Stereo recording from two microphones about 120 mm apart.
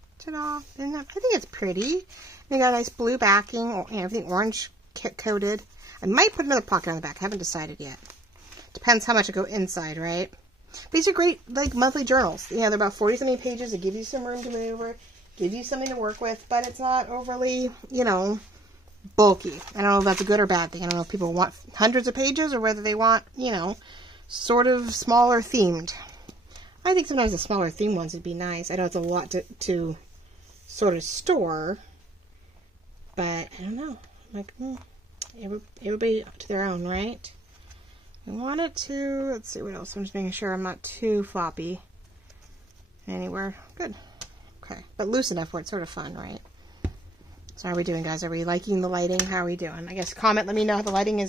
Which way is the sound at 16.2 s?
50° right (ahead or behind).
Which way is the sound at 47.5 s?
30° right (ahead or behind).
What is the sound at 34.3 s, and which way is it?
Speech, 70° right (ahead or behind).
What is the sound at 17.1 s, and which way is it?
Speech, 45° right (ahead or behind).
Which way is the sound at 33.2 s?
65° right (ahead or behind).